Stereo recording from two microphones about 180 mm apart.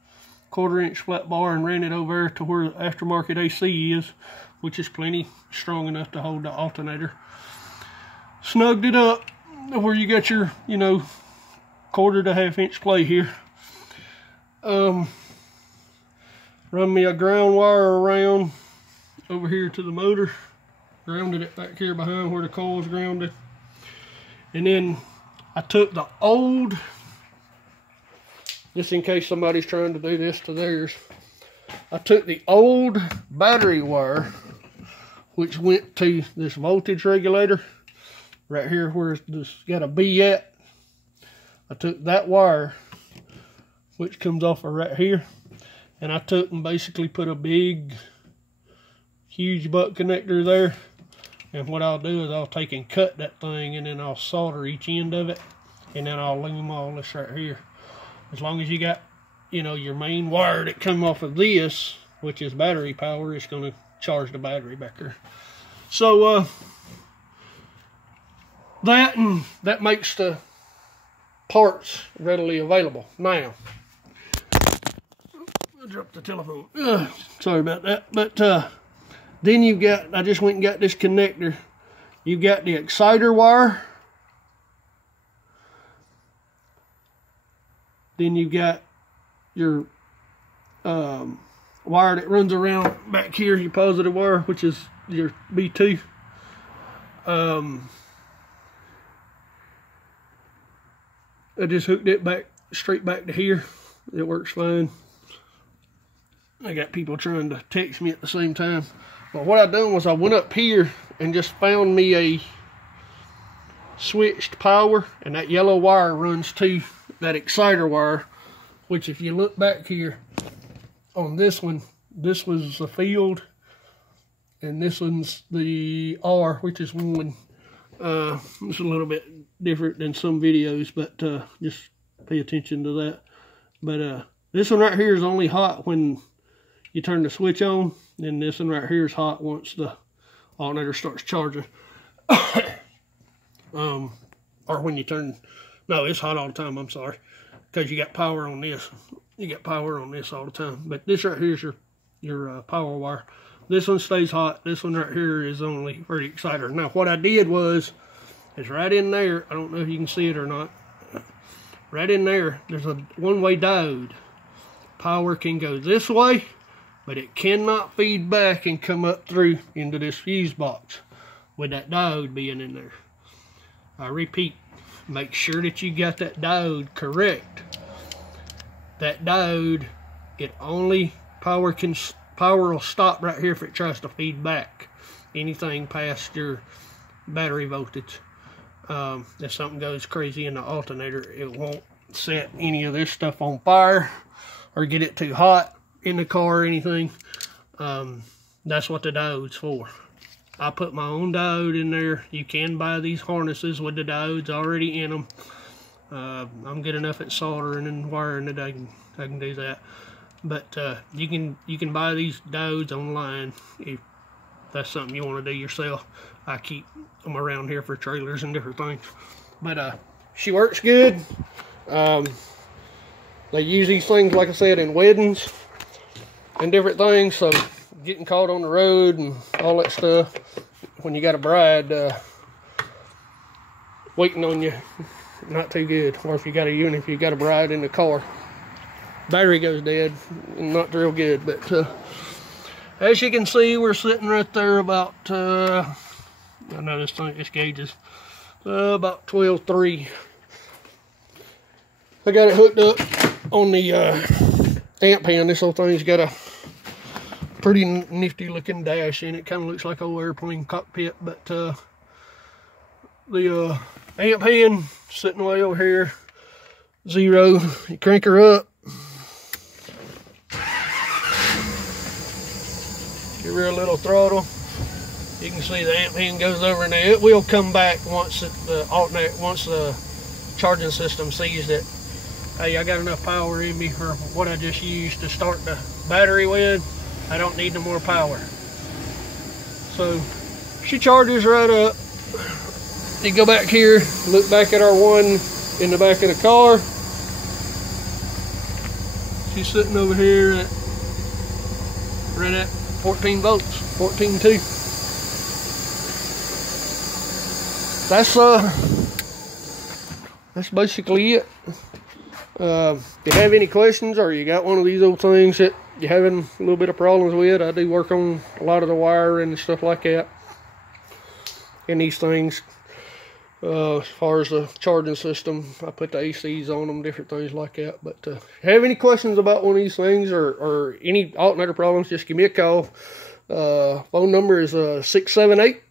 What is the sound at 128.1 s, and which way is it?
Speech, 15° right (ahead or behind).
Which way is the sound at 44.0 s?
5° left (ahead or behind).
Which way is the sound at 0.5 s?
10° left (ahead or behind).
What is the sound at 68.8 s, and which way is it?
Speech, 5° right (ahead or behind).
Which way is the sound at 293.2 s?
Centre (ahead or behind).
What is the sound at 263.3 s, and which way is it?
Speech, 5° left (ahead or behind).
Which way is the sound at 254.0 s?
50° right (ahead or behind).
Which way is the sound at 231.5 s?
10° left (ahead or behind).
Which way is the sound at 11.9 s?
Centre (ahead or behind).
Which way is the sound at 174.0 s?
5° right (ahead or behind).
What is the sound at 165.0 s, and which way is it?
Speech, 5° right (ahead or behind).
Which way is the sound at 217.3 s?
Centre (ahead or behind).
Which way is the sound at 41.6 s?
10° left (ahead or behind).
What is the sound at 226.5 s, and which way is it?
Speech, 5° left (ahead or behind).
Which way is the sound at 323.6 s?
Centre (ahead or behind).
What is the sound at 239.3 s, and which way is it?
Speech, 30° right (ahead or behind).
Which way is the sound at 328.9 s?
20° right (ahead or behind).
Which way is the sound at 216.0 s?
Centre (ahead or behind).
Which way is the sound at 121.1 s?
15° right (ahead or behind).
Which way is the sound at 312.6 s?
20° right (ahead or behind).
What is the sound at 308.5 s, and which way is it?
Speech, 10° right (ahead or behind).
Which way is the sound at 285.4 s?
Centre (ahead or behind).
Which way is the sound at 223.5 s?
25° right (ahead or behind).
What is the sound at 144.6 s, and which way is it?
Speech, 20° right (ahead or behind).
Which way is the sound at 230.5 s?
15° left (ahead or behind).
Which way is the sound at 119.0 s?
25° right (ahead or behind).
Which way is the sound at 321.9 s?
20° right (ahead or behind).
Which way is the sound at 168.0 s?
10° right (ahead or behind).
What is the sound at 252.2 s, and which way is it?
Speech, 30° right (ahead or behind).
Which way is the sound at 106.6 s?
10° right (ahead or behind).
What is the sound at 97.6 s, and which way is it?
Speech, 5° right (ahead or behind).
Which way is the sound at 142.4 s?
5° right (ahead or behind).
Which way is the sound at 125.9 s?
Centre (ahead or behind).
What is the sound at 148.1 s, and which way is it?
Speech, 15° right (ahead or behind).